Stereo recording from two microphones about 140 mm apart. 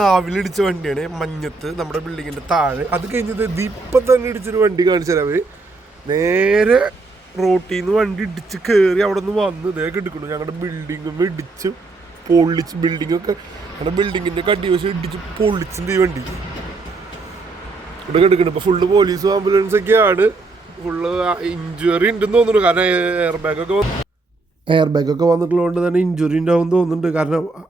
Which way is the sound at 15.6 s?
20° right (ahead or behind).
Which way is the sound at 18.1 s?
45° right (ahead or behind).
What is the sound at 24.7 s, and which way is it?
A man's voice, 30° right (ahead or behind).